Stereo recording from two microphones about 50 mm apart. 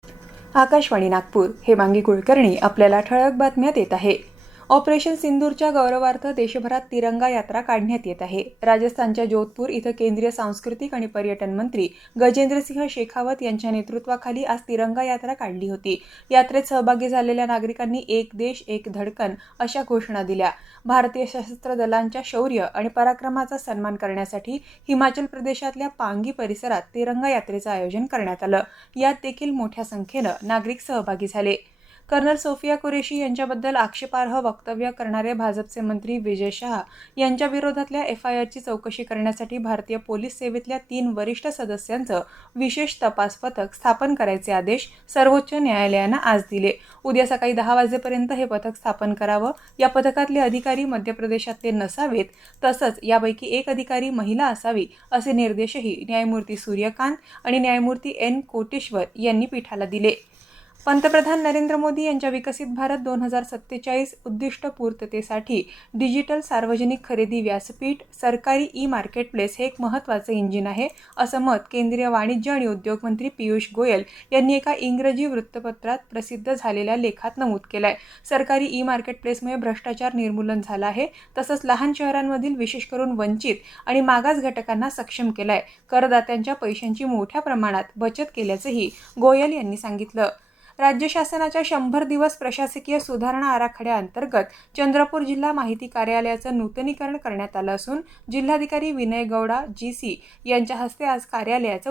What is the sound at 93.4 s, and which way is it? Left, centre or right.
A woman's voice, centre.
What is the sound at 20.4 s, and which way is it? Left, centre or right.
Speech, centre.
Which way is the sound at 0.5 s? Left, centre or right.
Centre.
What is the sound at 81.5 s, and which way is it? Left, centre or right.
A woman's voice, centre.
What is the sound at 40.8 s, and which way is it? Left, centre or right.
A woman's voice, centre.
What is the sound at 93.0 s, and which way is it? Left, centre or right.
A woman's voice, right.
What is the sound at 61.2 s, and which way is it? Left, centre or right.
A woman's voice, centre.